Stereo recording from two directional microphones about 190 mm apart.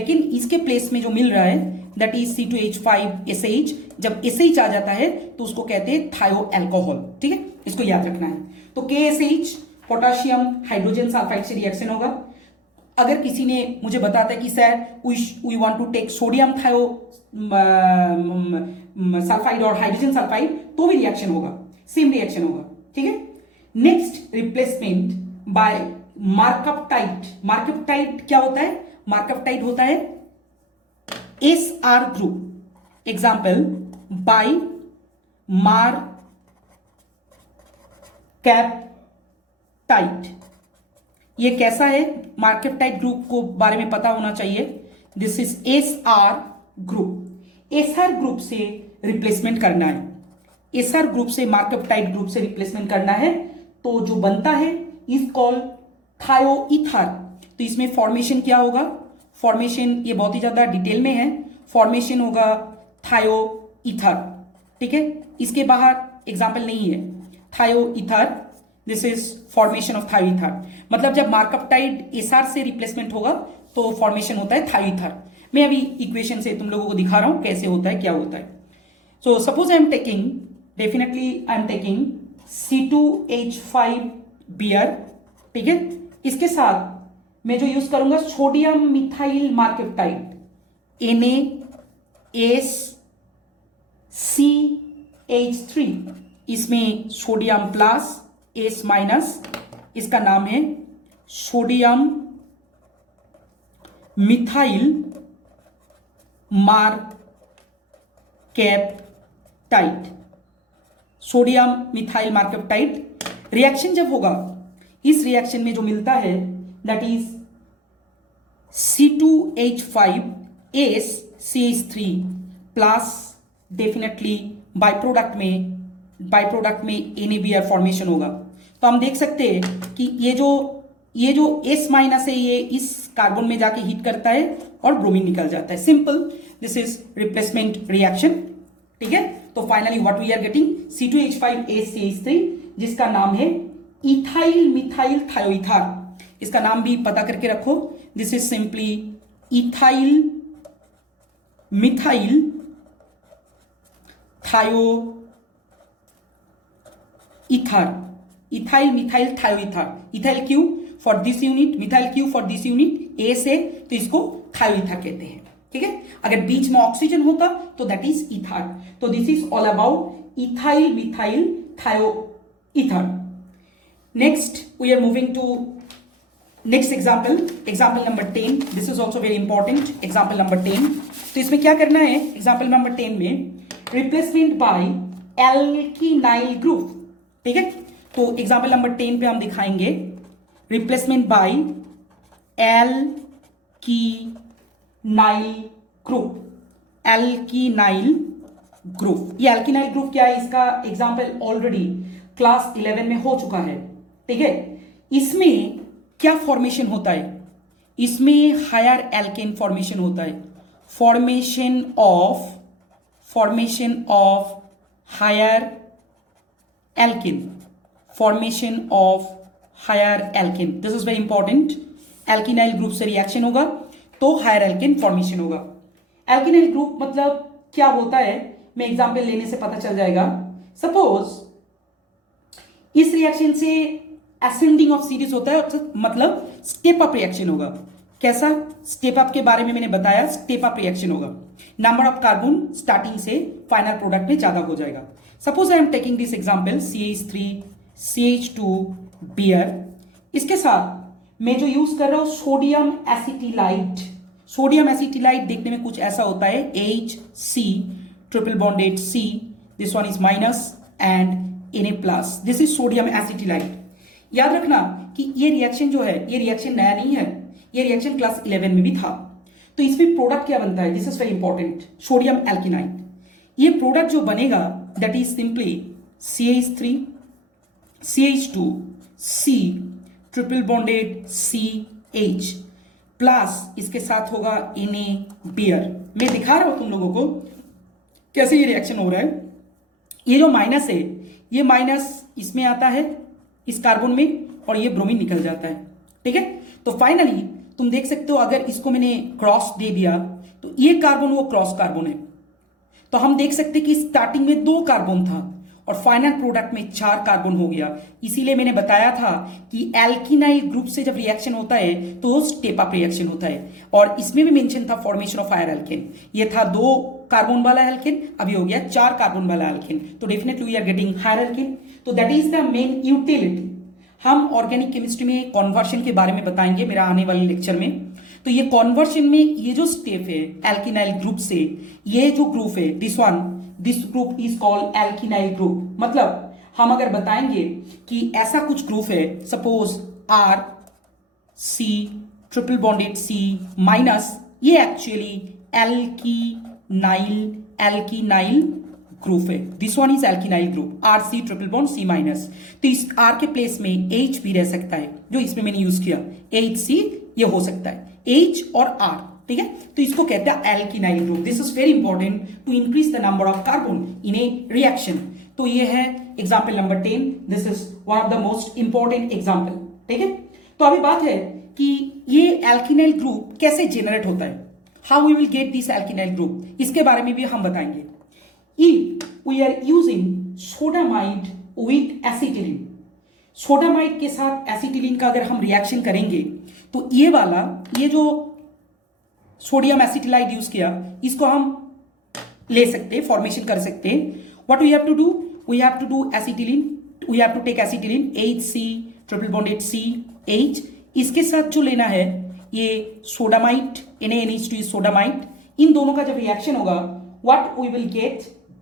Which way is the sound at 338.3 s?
40° left (ahead or behind).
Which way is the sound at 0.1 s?
40° left (ahead or behind).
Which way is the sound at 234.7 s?
35° left (ahead or behind).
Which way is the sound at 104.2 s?
35° left (ahead or behind).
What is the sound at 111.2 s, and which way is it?
A woman's voice, 35° left (ahead or behind).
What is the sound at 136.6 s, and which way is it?
A woman's voice, 40° left (ahead or behind).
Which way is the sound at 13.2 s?
45° left (ahead or behind).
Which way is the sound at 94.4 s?
35° left (ahead or behind).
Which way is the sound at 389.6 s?
40° left (ahead or behind).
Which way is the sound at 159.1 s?
40° left (ahead or behind).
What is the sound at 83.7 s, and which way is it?
A woman's voice, 30° left (ahead or behind).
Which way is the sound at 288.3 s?
45° left (ahead or behind).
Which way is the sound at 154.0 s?
40° left (ahead or behind).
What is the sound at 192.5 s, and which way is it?
A woman's voice, 35° left (ahead or behind).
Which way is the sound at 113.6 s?
35° left (ahead or behind).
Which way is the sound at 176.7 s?
40° left (ahead or behind).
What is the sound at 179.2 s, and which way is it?
A woman's voice, 45° left (ahead or behind).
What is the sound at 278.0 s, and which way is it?
A woman's voice, 40° left (ahead or behind).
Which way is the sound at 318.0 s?
45° left (ahead or behind).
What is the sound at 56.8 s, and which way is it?
A woman's voice, 40° left (ahead or behind).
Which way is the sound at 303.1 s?
45° left (ahead or behind).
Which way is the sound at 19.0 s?
35° left (ahead or behind).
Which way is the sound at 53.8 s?
25° left (ahead or behind).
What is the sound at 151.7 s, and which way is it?
A woman's voice, 40° left (ahead or behind).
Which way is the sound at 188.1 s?
40° left (ahead or behind).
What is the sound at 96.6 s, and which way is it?
A woman's voice, 35° left (ahead or behind).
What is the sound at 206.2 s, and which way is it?
Speech, 40° left (ahead or behind).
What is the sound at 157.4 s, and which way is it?
A woman's voice, 40° left (ahead or behind).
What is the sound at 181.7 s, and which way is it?
A woman's voice, 55° left (ahead or behind).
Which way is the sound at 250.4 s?
35° left (ahead or behind).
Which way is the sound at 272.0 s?
35° left (ahead or behind).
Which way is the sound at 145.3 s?
35° left (ahead or behind).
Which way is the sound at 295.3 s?
40° left (ahead or behind).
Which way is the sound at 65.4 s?
40° left (ahead or behind).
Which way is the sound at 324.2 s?
40° left (ahead or behind).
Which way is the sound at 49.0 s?
35° left (ahead or behind).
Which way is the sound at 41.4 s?
35° left (ahead or behind).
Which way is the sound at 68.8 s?
40° left (ahead or behind).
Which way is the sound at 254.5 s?
35° left (ahead or behind).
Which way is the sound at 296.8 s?
45° left (ahead or behind).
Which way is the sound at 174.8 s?
50° left (ahead or behind).